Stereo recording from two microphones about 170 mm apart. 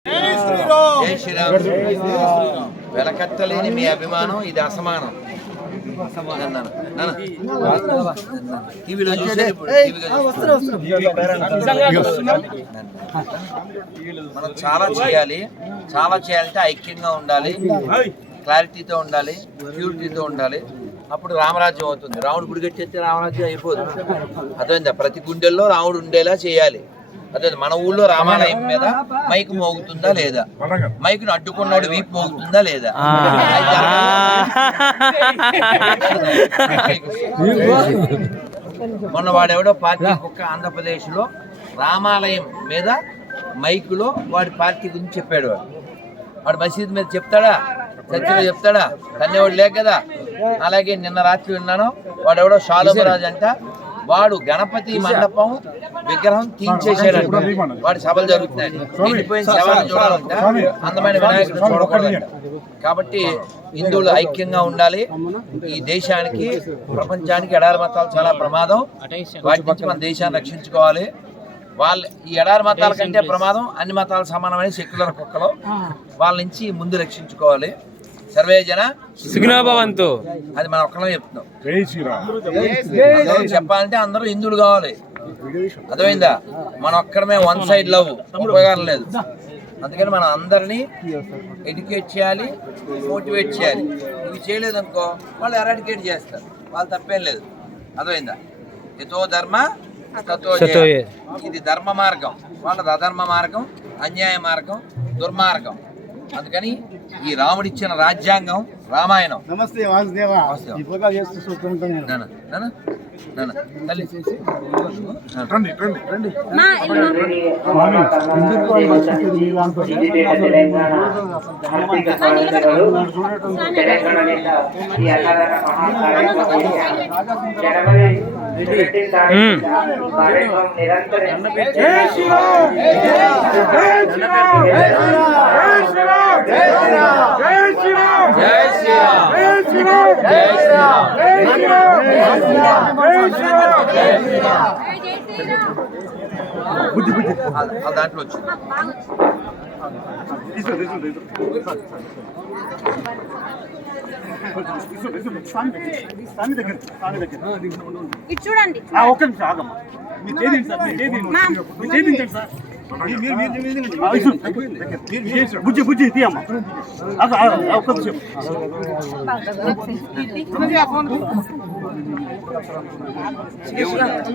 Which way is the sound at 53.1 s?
Centre (ahead or behind).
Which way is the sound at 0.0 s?
35° left (ahead or behind).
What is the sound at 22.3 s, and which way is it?
Speech, 35° left (ahead or behind).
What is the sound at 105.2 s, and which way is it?
Speech, 5° left (ahead or behind).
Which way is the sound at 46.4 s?
5° left (ahead or behind).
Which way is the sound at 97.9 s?
5° left (ahead or behind).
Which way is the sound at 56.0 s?
Centre (ahead or behind).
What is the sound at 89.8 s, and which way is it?
A man's voice, 15° left (ahead or behind).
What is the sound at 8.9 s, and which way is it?
A man's voice, 10° left (ahead or behind).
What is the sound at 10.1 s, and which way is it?
Speech, 90° left.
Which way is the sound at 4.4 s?
35° left (ahead or behind).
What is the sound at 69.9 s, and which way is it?
A man's voice, 5° left (ahead or behind).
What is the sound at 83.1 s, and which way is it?
A man's voice, centre (ahead or behind).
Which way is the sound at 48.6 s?
5° left (ahead or behind).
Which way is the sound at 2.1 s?
45° left (ahead or behind).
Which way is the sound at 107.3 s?
5° left (ahead or behind).